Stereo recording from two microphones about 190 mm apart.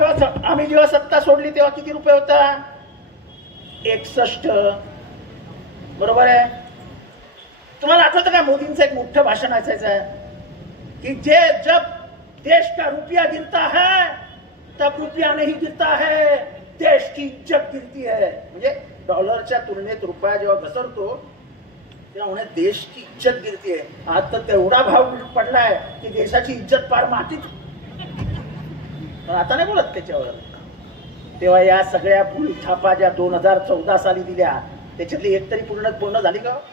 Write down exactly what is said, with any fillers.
आम्ही जेव्हा सत्ता सोडली तेव्हा किती रुपये होता? एकसष्ट. बरोबर आहे. तुम्हाला आठवतं का मोदींचं एक मोठं भाषण असायचं की जे जब देश का रुपया गिरता है तब रुपया नहीं गिरता है, देश की इज्जत गिरती है. म्हणजे डॉलरच्या तुलनेत रुपया जेव्हा घसरतो तेव्हा देश की इज्जत गिरती है. आज तर तेवढा भाव पडलाय की देशाची इज्जत पार मातीत. आता नाही बोलत त्याच्यावर. तेव्हा या सगळ्या भूल थापा ज्या दोन हजार चौदा साली दिल्या त्याच्यातली एक तरी पूर्ण पूर्ण झाली का?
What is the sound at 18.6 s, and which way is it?
A man's voice, 45° right (ahead or behind).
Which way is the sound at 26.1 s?
45° right (ahead or behind).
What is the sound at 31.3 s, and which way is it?
A man's voice, 50° right (ahead or behind).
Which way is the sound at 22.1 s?
45° right (ahead or behind).